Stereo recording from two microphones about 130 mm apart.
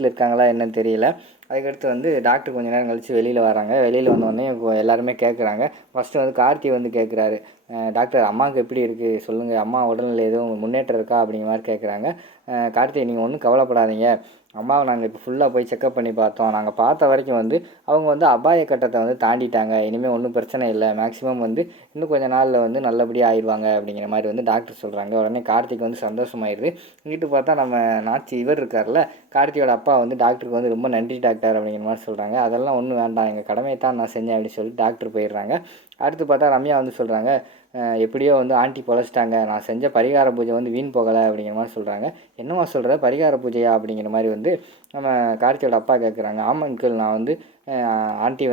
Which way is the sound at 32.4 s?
50° right (ahead or behind).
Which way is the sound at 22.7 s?
40° right (ahead or behind).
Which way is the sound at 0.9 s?
60° right (ahead or behind).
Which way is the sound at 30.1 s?
40° right (ahead or behind).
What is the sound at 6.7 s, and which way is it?
Speech, 45° right (ahead or behind).